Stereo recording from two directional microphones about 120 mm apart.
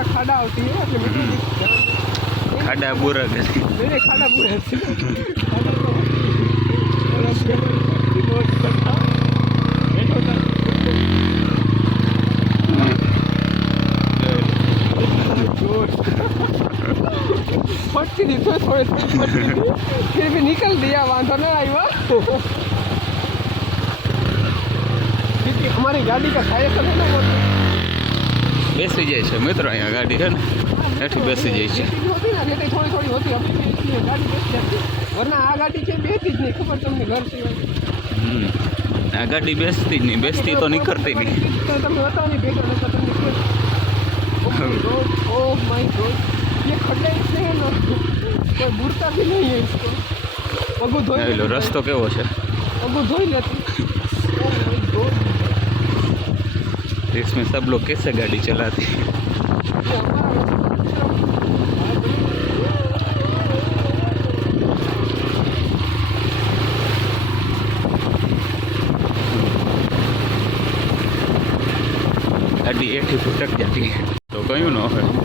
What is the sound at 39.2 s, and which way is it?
Speech, 40° left (ahead or behind).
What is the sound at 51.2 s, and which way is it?
Speech, 30° left (ahead or behind).